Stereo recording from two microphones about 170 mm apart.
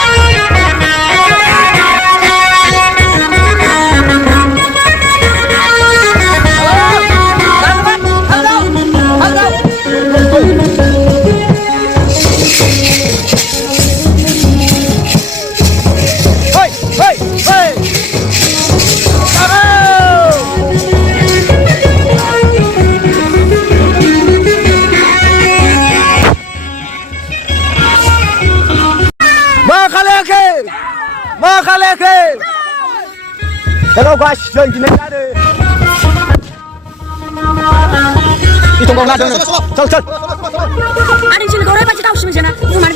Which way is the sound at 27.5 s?
50° left (ahead or behind).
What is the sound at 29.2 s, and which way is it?
Cat, 80° left.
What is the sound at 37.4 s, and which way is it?
Music, 5° right (ahead or behind).